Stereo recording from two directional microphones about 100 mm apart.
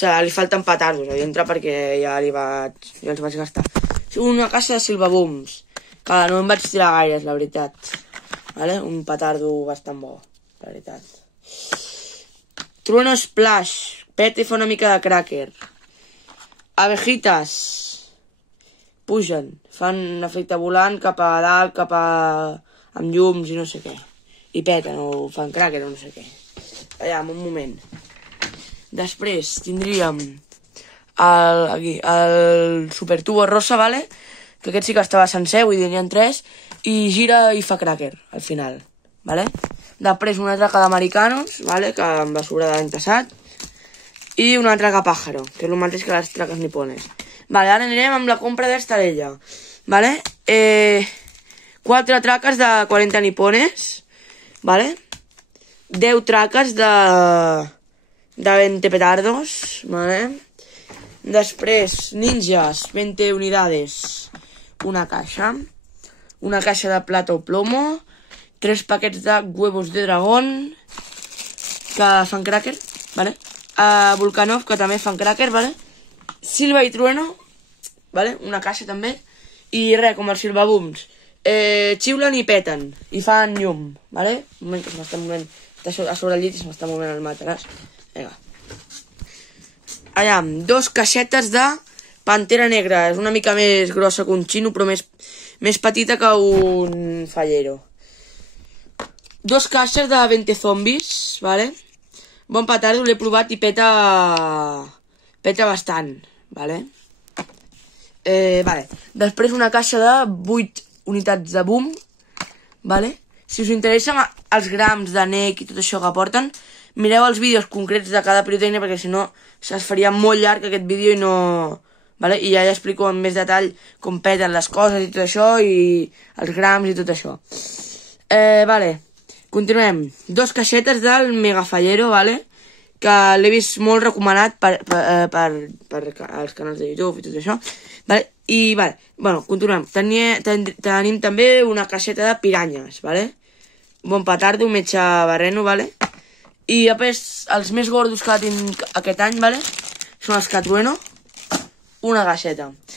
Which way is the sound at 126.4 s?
5° left (ahead or behind).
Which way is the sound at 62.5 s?
90° left.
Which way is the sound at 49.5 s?
Centre (ahead or behind).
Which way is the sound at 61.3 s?
Centre (ahead or behind).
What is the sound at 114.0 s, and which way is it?
Speech, 10° left (ahead or behind).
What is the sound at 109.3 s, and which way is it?
Speech, 5° left (ahead or behind).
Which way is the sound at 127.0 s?
15° left (ahead or behind).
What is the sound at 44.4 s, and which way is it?
Speech, 15° left (ahead or behind).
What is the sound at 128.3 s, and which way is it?
Speech, 15° left (ahead or behind).